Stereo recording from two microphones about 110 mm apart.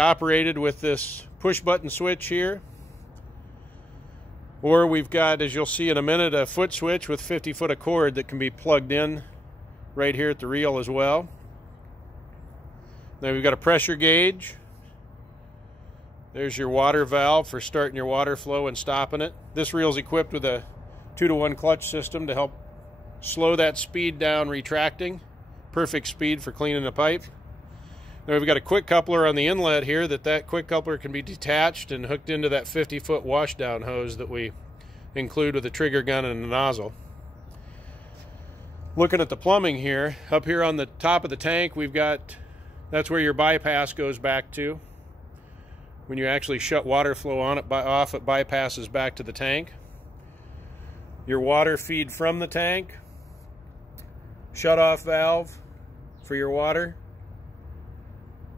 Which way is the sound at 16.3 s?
10° left (ahead or behind).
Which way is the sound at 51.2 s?
20° left (ahead or behind).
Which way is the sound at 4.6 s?
15° left (ahead or behind).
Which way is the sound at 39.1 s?
15° left (ahead or behind).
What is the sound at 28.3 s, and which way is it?
Speech, 5° left (ahead or behind).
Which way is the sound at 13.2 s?
15° left (ahead or behind).